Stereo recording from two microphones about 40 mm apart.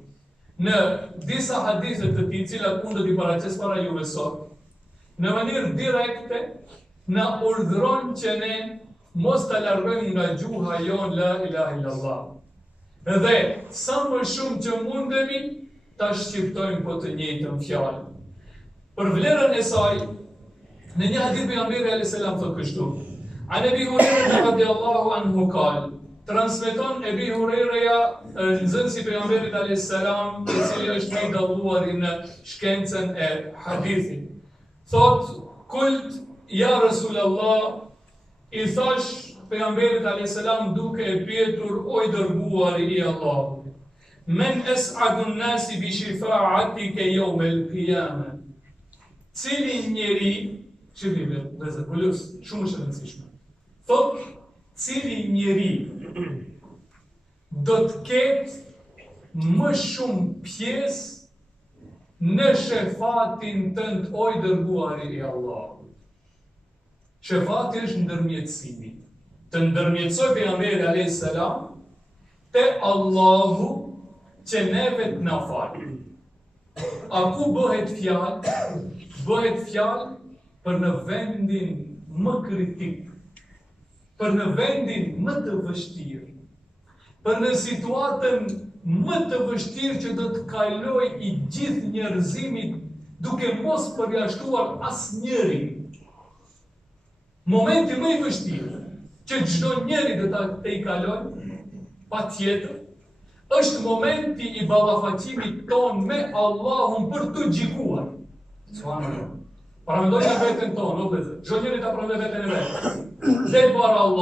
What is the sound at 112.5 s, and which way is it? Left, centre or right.
Speech, right.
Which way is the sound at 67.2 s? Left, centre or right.
Centre.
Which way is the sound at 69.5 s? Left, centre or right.
Centre.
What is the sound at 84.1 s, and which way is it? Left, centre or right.
A man's voice, centre.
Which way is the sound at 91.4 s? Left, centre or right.
Centre.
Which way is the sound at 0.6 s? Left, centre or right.
Centre.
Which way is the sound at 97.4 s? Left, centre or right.
Centre.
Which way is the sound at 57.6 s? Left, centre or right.
Centre.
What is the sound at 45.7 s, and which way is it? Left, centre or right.
A man's voice, centre.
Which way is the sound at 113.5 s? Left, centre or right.
Centre.